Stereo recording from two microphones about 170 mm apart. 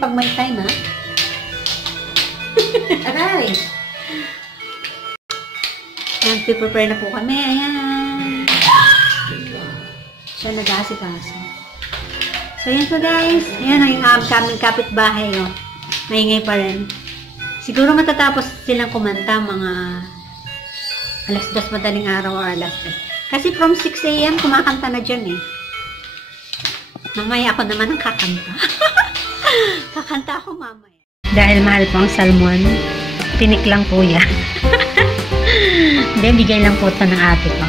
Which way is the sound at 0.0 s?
Centre (ahead or behind).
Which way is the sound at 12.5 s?
10° left (ahead or behind).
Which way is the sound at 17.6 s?
5° left (ahead or behind).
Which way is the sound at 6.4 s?
10° left (ahead or behind).